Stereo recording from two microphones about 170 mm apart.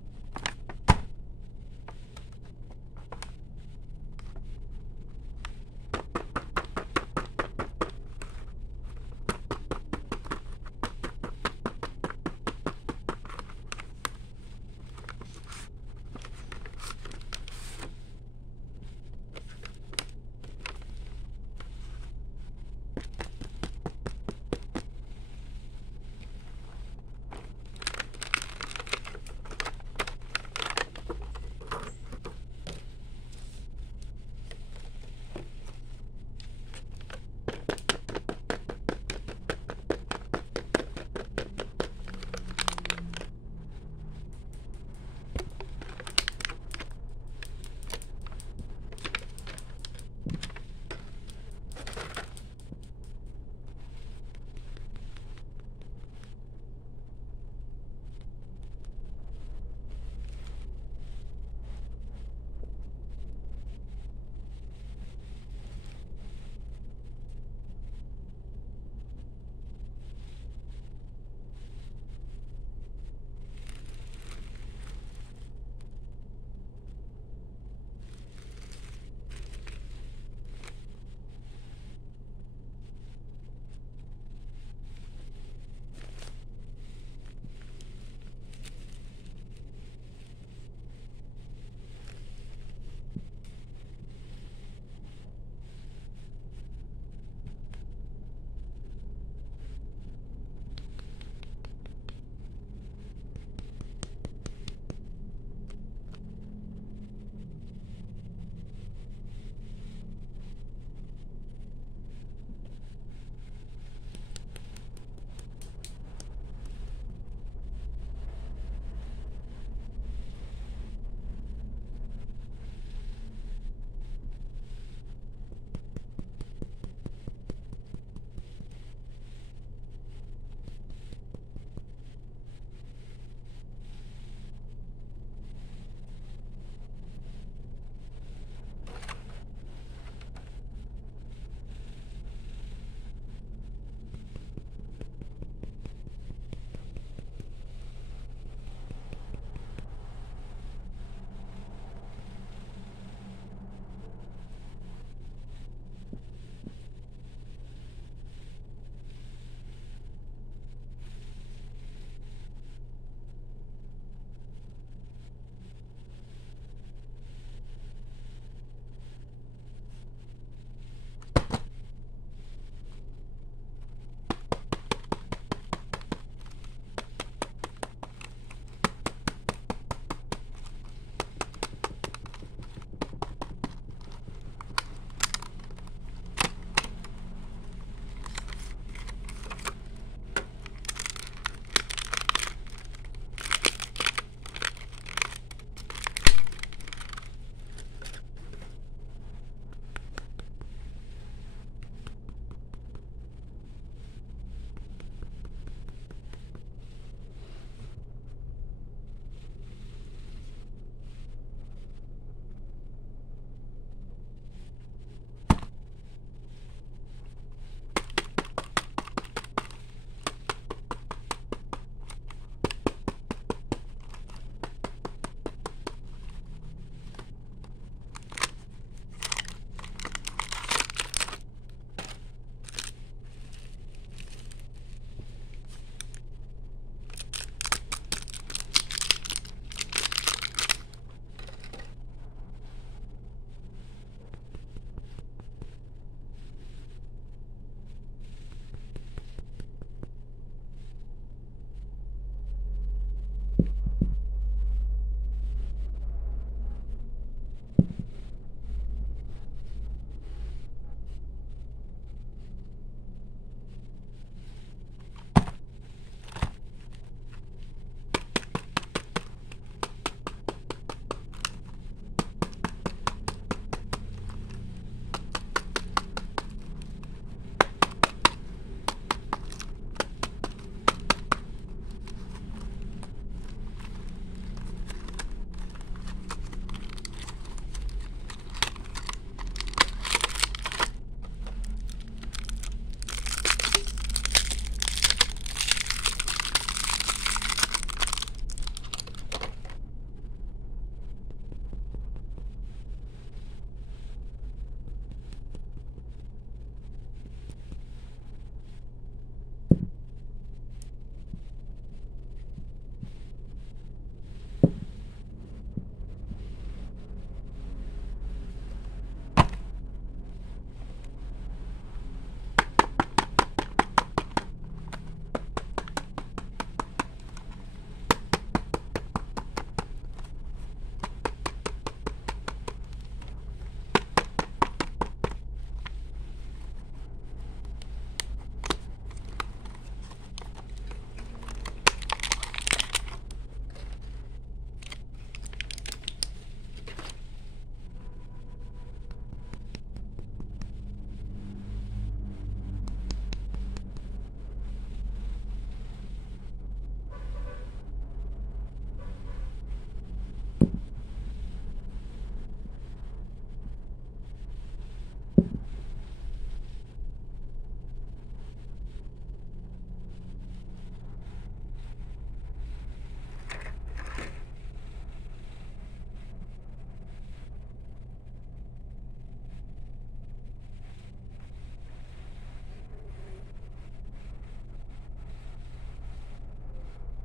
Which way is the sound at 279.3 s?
20° right (ahead or behind).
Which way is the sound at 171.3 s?
20° left (ahead or behind).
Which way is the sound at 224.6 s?
15° right (ahead or behind).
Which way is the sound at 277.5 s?
15° right (ahead or behind).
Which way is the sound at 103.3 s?
15° right (ahead or behind).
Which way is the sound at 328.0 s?
15° right (ahead or behind).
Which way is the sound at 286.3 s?
5° right (ahead or behind).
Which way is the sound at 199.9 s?
10° right (ahead or behind).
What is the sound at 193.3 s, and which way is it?
Crumpling, 5° right (ahead or behind).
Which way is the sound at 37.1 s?
5° right (ahead or behind).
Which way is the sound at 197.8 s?
25° right (ahead or behind).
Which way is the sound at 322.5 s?
10° right (ahead or behind).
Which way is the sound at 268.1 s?
10° right (ahead or behind).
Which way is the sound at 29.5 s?
Centre (ahead or behind).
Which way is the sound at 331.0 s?
10° right (ahead or behind).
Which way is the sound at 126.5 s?
20° right (ahead or behind).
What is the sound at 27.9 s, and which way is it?
Typing, 10° right (ahead or behind).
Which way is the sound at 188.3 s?
Centre (ahead or behind).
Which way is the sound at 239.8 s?
5° right (ahead or behind).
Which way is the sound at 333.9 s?
10° right (ahead or behind).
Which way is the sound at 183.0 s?
15° right (ahead or behind).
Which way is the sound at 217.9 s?
10° right (ahead or behind).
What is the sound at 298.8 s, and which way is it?
Typing, 30° right (ahead or behind).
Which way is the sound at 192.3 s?
10° right (ahead or behind).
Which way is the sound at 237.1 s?
10° right (ahead or behind).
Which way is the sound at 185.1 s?
5° right (ahead or behind).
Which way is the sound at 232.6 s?
Centre (ahead or behind).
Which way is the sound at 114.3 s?
10° right (ahead or behind).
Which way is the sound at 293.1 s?
15° right (ahead or behind).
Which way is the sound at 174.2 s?
15° right (ahead or behind).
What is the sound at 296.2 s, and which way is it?
Computer keyboard, 10° right (ahead or behind).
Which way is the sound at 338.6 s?
5° right (ahead or behind).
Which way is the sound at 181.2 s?
10° right (ahead or behind).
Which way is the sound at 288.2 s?
5° right (ahead or behind).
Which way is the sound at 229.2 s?
5° left (ahead or behind).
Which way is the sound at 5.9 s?
10° right (ahead or behind).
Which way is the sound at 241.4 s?
25° right (ahead or behind).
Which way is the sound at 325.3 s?
10° right (ahead or behind).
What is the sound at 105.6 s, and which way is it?
Rumble, 20° right (ahead or behind).